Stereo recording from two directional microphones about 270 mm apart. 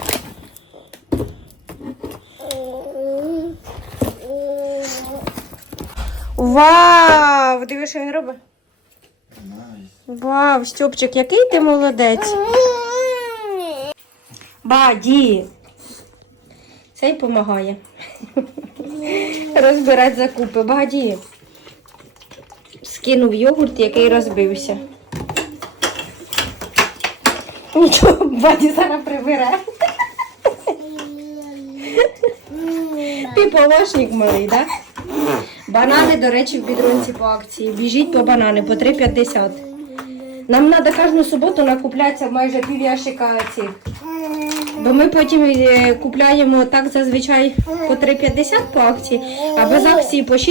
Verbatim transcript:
Вау! Диви, що він робить? Вау, Стьопчик, який ти молодець. Баді. Цей допомагає розбирати закупи. Баді. Скинув йогурт, який розбився. Нічого, Баді зараз прибере. Ти помощник малий, так? Да? Банани, до речі, в Бідронці по акції. Біжіть по банани, по три п'ятдесят. Нам треба кожну суботу накуплятися майже пів ящика цих. Бо ми потім купляємо так зазвичай по три п'ятдесят по акції, а без акції по шість.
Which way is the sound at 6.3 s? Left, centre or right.
Centre.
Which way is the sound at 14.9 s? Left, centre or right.
Centre.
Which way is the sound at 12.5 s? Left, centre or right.
Centre.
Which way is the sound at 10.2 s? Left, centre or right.
Centre.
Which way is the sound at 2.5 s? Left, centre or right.
Right.